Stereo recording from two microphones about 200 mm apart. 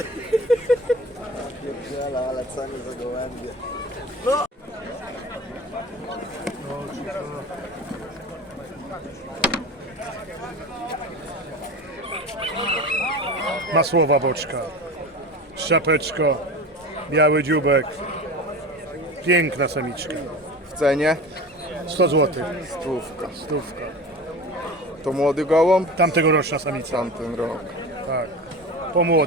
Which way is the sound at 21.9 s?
60° right (ahead or behind).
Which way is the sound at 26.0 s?
60° right (ahead or behind).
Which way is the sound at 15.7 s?
60° right (ahead or behind).